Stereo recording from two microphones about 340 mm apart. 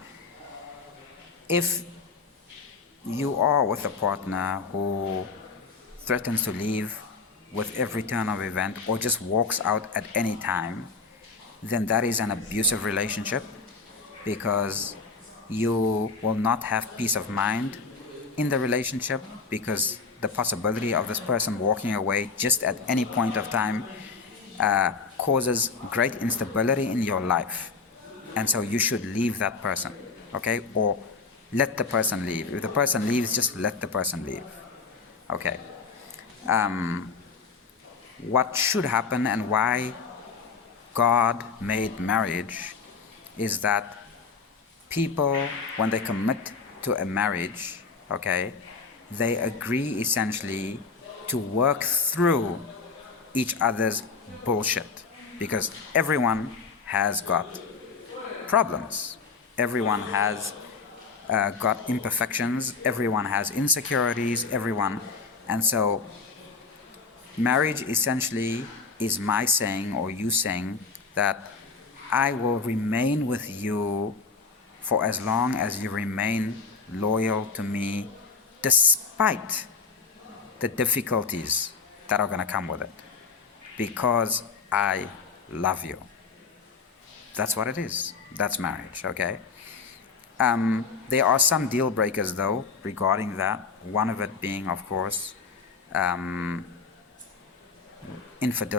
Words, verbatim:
If you are with a partner who threatens to leave with every turn of event or just walks out at any time, then that is an abusive relationship, because you will not have peace of mind in the relationship, because the possibility of this person walking away just at any point of time uh, causes great instability in your life. And so you should leave that person, okay? Or let the person leave. If the person leaves, just let the person leave, okay? Um, what should happen and why God made marriage is that people, when they commit to a marriage, okay, they agree essentially to work through each other's bullshit, because everyone has got problems. Everyone has uh, got imperfections. Everyone has insecurities. Everyone. And so marriage essentially is my saying or you saying that I will remain with you for as long as you remain loyal to me, despite the difficulties that are going to come with it, because I love you. That's what it is. That's marriage, okay? Um, there are some deal breakers, though, regarding that. One of it being, of course, um, infidelity.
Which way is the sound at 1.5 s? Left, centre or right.
Centre.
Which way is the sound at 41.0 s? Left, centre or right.
Centre.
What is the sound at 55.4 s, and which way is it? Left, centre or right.
Speech, centre.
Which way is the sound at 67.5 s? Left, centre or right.
Centre.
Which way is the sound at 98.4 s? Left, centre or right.
Centre.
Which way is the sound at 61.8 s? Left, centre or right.
Centre.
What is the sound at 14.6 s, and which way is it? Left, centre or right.
Speech, centre.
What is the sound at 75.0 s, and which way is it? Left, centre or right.
Speech, centre.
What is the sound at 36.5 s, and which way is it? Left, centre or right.
Speech, centre.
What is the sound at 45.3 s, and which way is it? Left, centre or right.
Speech, left.